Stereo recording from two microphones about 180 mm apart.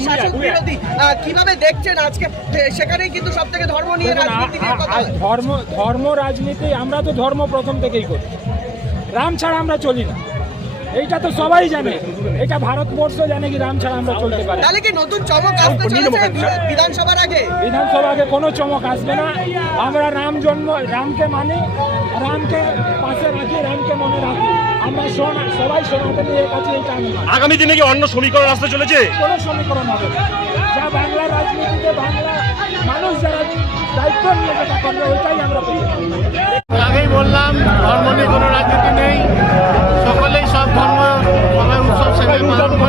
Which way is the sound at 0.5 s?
65° right (ahead or behind).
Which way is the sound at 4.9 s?
10° right (ahead or behind).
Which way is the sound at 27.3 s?
25° left (ahead or behind).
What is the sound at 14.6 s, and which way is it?
Speech, 65° right (ahead or behind).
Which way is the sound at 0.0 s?
65° right (ahead or behind).